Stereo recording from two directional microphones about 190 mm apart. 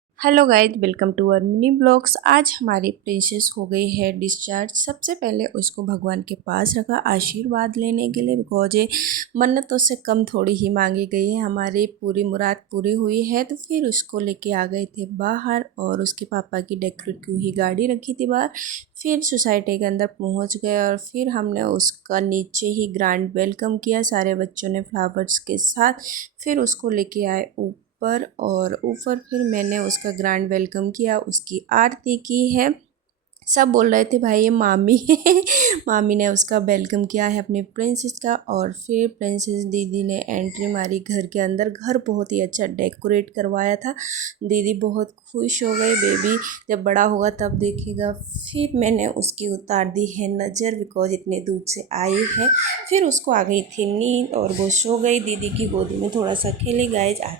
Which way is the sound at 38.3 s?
35° right (ahead or behind).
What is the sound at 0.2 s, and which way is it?
A woman's voice, 50° right (ahead or behind).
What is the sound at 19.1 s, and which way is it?
Speech, 40° right (ahead or behind).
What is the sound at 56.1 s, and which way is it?
Speech, 25° right (ahead or behind).